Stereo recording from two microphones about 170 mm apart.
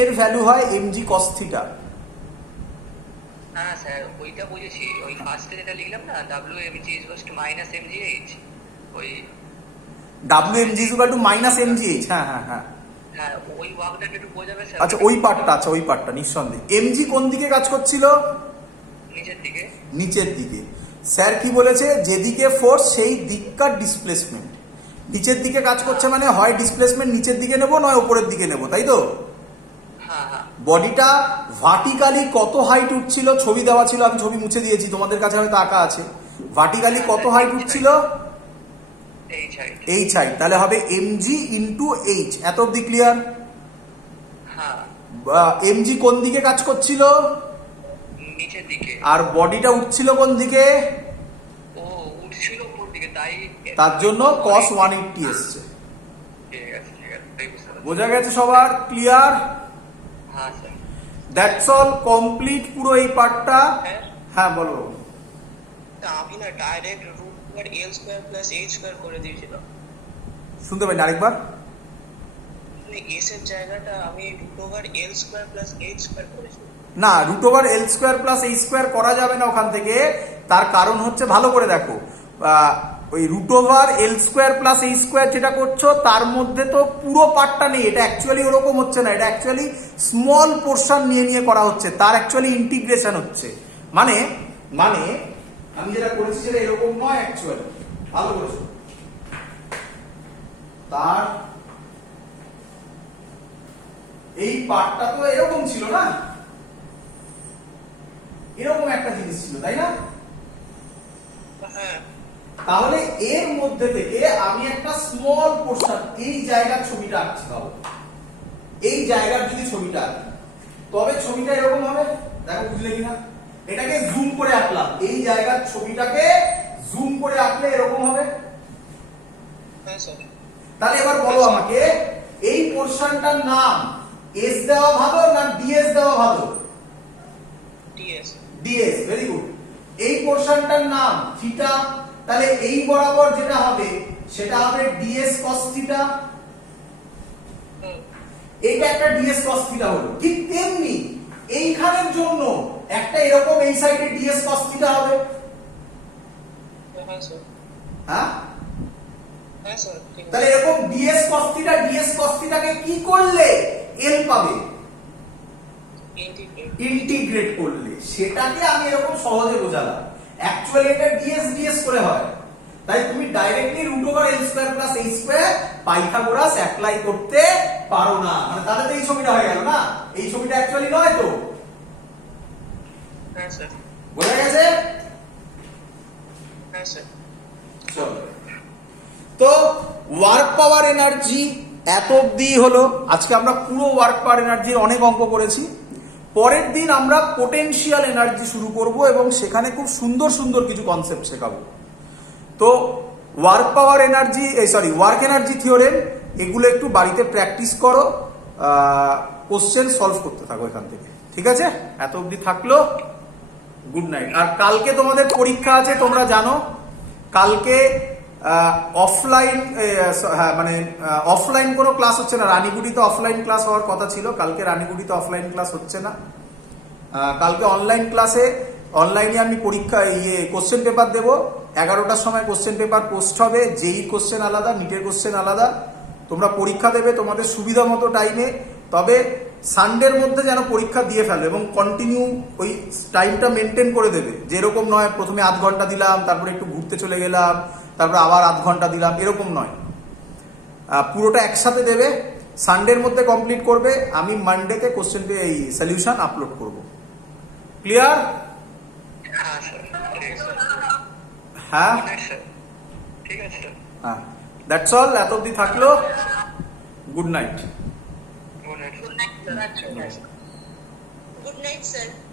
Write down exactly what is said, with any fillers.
এর ভ্যালু হয় mg cos theta. হ্যাঁ স্যার ওইটা বুঝেছি, ওই ফার্স্টে যেটা লিখলাম না wmg equal to minus mgh, ওই wmg equal to minus mgh। হ্যাঁ হ্যাঁ হ্যাঁ হ্যাঁ ওই ওয়ার্কটা একটু বোঝাবে স্যার? আচ্ছা ওই পার্টটা, আচ্ছা ওই পার্টটা নিঃসন্দেহে। mg কোন দিকে কাজ করছিল? নিচের দিকে। নিচের দিকে। স্যার কি বলেছে, যেদিকে ফোর্স সেই দিককার ডিসপ্লেসমেন্ট। নিচের দিকে কাজ করছে মানে হয় ডিসপ্লেসমেন্ট নিচের দিকে নেব নয় উপরের দিকে নেব, তাই তো? বডিটা ভার্টিক্যালি কত হাইট উঠছিল ছবি দেওয়া ছিল, আমি ছবি মুছে দিয়েছি, তোমাদের কাছে হয়তো আঁকা আছে। ভার্টিক্যালি কত হাইট উঠছিল? H height. তাহলে হবে mg ইন্টু এইচ। এত অব্দি ক্লিয়ার? mg কোন দিকে কাজ করছিল? নিচের দিকে। আর বডিটা উঠছিল কোন দিকে? ও উঠছিল উপর দিকে, তাই তার জন্য cos one eighty এসছে। ঠিক আছে ঠিক আছে, বোঝা গেছে সবার? ক্লিয়ার? হ্যাঁ স্যার। দ্যাটস অল, কমপ্লিট পুরো এই পার্টটা। হ্যাঁ বলো। আমি না direct root over l square plus h square করে দিয়েছিলাম। শুনতে পাই না আরেকবার? মানে s এর জায়গাটা আমি root over l square plus h square করেছি। না, root over l square plus h square করা যাবে না ওখান থেকে। তার কারণ হচ্ছে, ভালো করে দেখো, ওই root over l square plus h square যেটা করছো তার মধ্যে তো পুরো পার্টটা নেই। এটা অ্যাকচুয়ালি ওরকম হচ্ছে না, এটা অ্যাকচুয়ালি স্মল পোর্শন নিয়ে নিয়ে করা হচ্ছে, তার অ্যাকচুয়ালি ইন্টিগ্রেশন হচ্ছে। মানে মানে আমি যেটা করেছি সেটা এরকম নয় অ্যাকচুয়ালি। ভালো করেছো। তার এই পার্টটা তো এরকম ছিল না, এরকম একটা জিনিস ছিল, তাই না? তাহলে এর মধ্যে থেকে আমি একটা স্মল পোর্শন, এই জায়গার ছবিটা আঁকছি। ভাবো এই জায়গার যদি ছবিটা আঁকি তবে ছবিটা এরকম হবে। দেখো বুঝলে কিনা? এটাকে জুম করে আঁকলাম, এই জায়গার ছবিটাকে জুম করে আঁকলে এরকম হবে। তাহলে এবার বলো আমাকে, এই পোর্শনটার নাম এস দেওয়া ভালো না ডিএস দেওয়া ভালো? ডিএস। DS, very good. এই পোর্শনটার নাম থিটা, তাহলে এই বরাবর যেটা হবে সেটা হবে ডিএস cos থিটা। এইটা একটা ডিএস cos থিটা হলো। ঠিক তেমনি এইখানের জন্য একটা এরকম এই সাইডে ডিএস cos থিটা হবে। হ্যাঁ হ্যাঁ স্যার। তাহলে এরকম DS cos theta DS cos থিটাকে কি করলে l পাবে? ইন্টিগ্রেট করলে। সেটাকে আমি এরকম সহজে বোঝালাম। অ্যাকচুয়ালি এটা ডিএস ডিএস করে হয়, তাই তুমি directly root over l square plus h square Pythagoras apply করতে পারো না। মানে তাহলে তো এই ছবিটা হয়ে গেল না, এই ছবিটা অ্যাকচুয়ালি নয় তো। হ্যাঁ স্যার। বোঝা গেছে? হ্যাঁ স্যার। চলো, তো ওয়ার্ক পাওয়ার এনার্জি এত অবধি হলো। আজকে আমরা পুরো ওয়ার্ক পাওয়ার এনার্জির অনেক অঙ্ক করেছি। পরের দিন আমরা পোটেনশিয়াল এনার্জি শুরু করব এবং সেখানে খুব সুন্দর সুন্দর কিছু কনসেপ্ট শেখাবো। তো ওয়ার্ক পাওয়ার এনার্জি, এই সরি ওয়ার্ক এনার্জি থিওরেম, এগুলো একটু বাড়িতে প্র্যাকটিস করো, কোশ্চেন সলভ করতে থাকো এখান থেকে। ঠিক আছে? এত অবধি থাকলো, গুড নাইট। আর কালকে তোমাদের পরীক্ষা আছে, তোমরা জানো। কালকে অফলাইন, হ্যাঁ মানে অফলাইন কোনো ক্লাস হচ্ছে না। রানীগুড়িতে অফলাইন ক্লাস হওয়ার কথা ছিল, কালকে রানীগুড়িতে অফলাইন ক্লাস হচ্ছে না। কালকে অনলাইন ক্লাসে, অনলাইনে আমি পরীক্ষা ইয়ে কোশ্চেন পেপার দেবো। এগারোটার সময় কোশ্চেন পেপার পোস্ট হবে। যেই কোশ্চেন আলাদা, নিটের কোশ্চেন আলাদা। তোমরা পরীক্ষা দেবে তোমাদের সুবিধা মতো টাইমে, তবে সানডের মধ্যে যেন পরীক্ষা দিয়ে ফেলো এবং কন্টিনিউ ওই টাইমটা মেনটেন করে দেবে। যেরকম নয় প্রথমে আধ ঘন্টা দিলাম, তারপরে একটু ঘুরতে চলে গেলাম, তারপরে আবার আধ ঘন্টা দিলাম, এরকম নয়। পুরোটা একসাথে দেবে, সানডের মধ্যে কমপ্লিট করবে। আমি মানডেতে কোশ্চেন এই সলিউশন আপলোড করব। ক্লিয়ার? হ্যাঁ ঠিক আছে। হ্যাঁ, দ্যাটস অল। এত অবধি থাকলো, good night. Good night sir.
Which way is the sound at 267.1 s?
10° right (ahead or behind).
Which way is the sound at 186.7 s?
60° right (ahead or behind).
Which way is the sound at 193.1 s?
25° right (ahead or behind).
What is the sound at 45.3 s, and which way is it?
A man's voice, 20° right (ahead or behind).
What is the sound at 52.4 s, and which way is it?
A man's voice, 60° right (ahead or behind).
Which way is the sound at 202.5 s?
15° right (ahead or behind).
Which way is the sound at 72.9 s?
60° right (ahead or behind).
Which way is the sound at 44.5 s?
60° right (ahead or behind).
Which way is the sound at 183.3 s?
60° right (ahead or behind).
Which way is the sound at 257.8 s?
10° right (ahead or behind).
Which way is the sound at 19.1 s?
60° right (ahead or behind).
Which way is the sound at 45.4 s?
20° right (ahead or behind).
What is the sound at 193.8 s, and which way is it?
A man's voice, 5° right (ahead or behind).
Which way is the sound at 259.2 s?
60° right (ahead or behind).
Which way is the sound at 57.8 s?
10° right (ahead or behind).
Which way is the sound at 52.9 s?
60° right (ahead or behind).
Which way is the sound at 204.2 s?
15° right (ahead or behind).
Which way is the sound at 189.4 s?
50° right (ahead or behind).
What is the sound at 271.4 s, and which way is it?
Speech, 60° right (ahead or behind).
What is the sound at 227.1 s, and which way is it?
A man's voice, 25° right (ahead or behind).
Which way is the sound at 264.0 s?
25° right (ahead or behind).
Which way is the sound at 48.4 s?
60° right (ahead or behind).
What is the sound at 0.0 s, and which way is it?
A man's voice, 25° right (ahead or behind).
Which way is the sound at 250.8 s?
15° right (ahead or behind).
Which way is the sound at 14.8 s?
20° right (ahead or behind).